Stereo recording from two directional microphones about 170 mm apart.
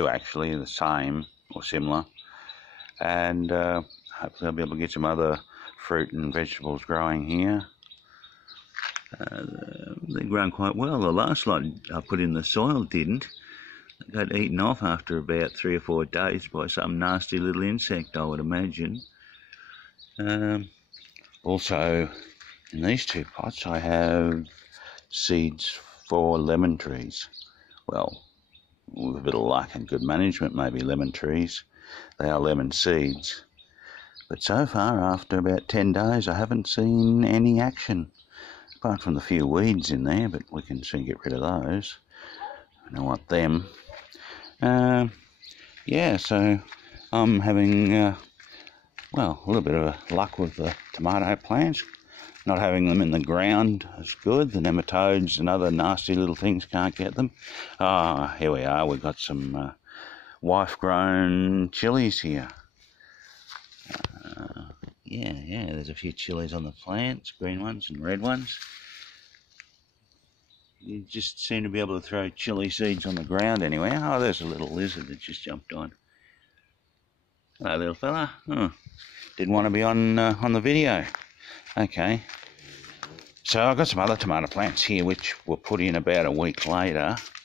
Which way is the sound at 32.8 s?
20° right (ahead or behind).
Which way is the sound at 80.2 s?
Centre (ahead or behind).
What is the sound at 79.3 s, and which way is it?
Speech, 25° right (ahead or behind).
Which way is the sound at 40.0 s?
20° right (ahead or behind).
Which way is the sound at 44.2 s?
5° right (ahead or behind).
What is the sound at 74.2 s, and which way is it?
Speech, 10° right (ahead or behind).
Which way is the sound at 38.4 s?
30° right (ahead or behind).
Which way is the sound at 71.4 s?
5° right (ahead or behind).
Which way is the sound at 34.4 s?
30° right (ahead or behind).